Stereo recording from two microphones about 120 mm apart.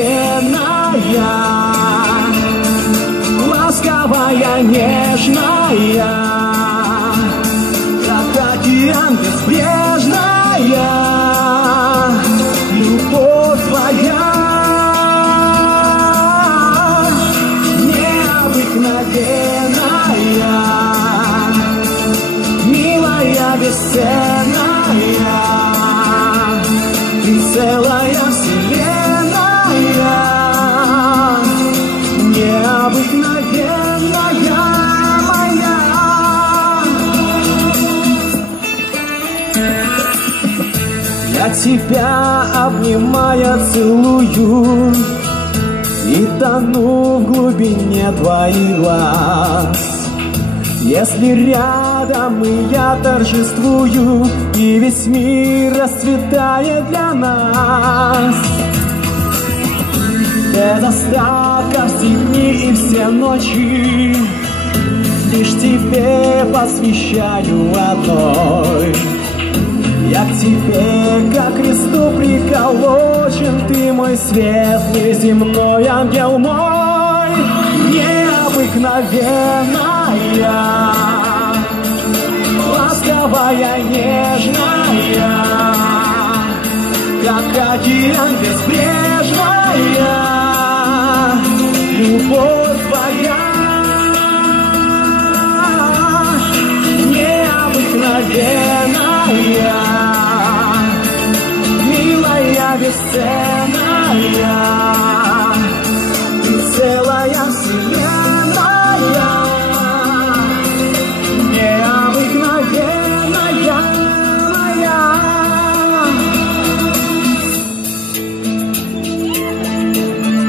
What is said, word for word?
Ласковая, нежная, как океан безбрежная, любовь твоя необыкновенная, милая, бесценная, ты целая вселенная, необыкновенная моя. Я тебя обнимая целую и тону в глубине твоих глаз. Если рядом и я торжествую, и весь мир расцветает для нас. Без остатка все дни и все ночи лишь тебе посвящаю одной. Я к тебе, как кресту приколочен, ты мой свет, неземной ангел мой, необыкновенная, ласковая, нежная, как океан безбрежная, любовь твоя необыкновенная, милая, бесценная, ты целая вселенная, необыкновенная моя.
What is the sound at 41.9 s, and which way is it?
Music, 40° left (ahead or behind).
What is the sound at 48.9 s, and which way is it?
Music, 40° left (ahead or behind).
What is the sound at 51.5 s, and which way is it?
Music, 40° left (ahead or behind).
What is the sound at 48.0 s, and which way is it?
Music, 40° left (ahead or behind).